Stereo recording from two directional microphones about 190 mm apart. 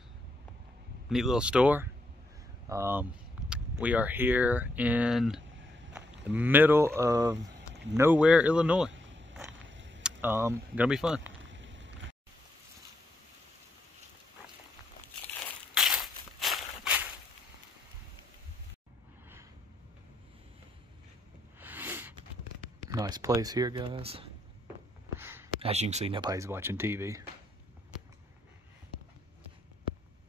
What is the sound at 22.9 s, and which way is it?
Speech, 20° right (ahead or behind).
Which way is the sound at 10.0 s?
10° right (ahead or behind).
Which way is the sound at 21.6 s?
10° right (ahead or behind).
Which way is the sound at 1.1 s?
5° right (ahead or behind).